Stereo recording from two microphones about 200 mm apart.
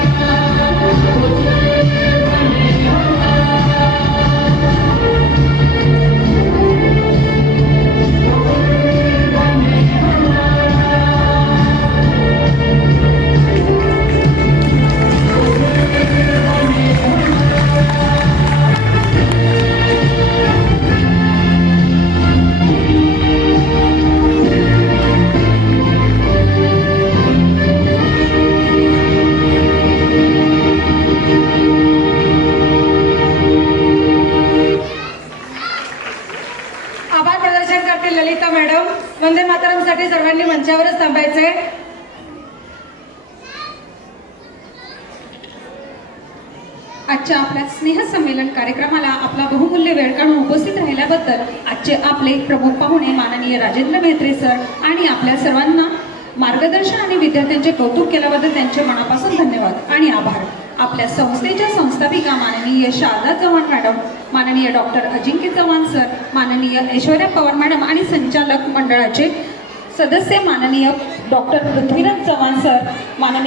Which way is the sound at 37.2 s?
50° left (ahead or behind).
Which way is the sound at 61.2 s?
50° left (ahead or behind).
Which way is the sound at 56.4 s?
50° left (ahead or behind).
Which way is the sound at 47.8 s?
50° left (ahead or behind).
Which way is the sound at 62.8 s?
50° left (ahead or behind).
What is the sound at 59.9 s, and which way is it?
A woman's voice, 50° left (ahead or behind).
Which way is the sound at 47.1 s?
50° left (ahead or behind).